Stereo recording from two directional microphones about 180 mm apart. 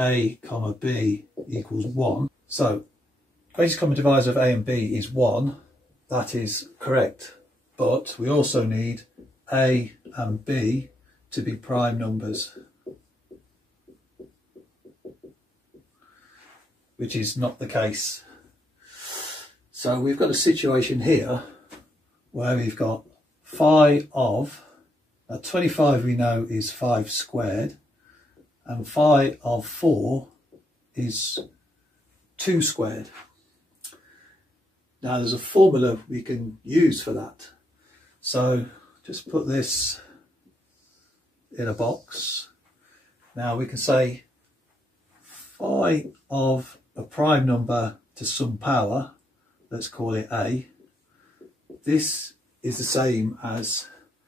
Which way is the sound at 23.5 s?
Centre (ahead or behind).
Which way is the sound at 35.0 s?
25° right (ahead or behind).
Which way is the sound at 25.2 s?
Centre (ahead or behind).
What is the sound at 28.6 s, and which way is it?
Speech, centre (ahead or behind).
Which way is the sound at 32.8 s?
10° right (ahead or behind).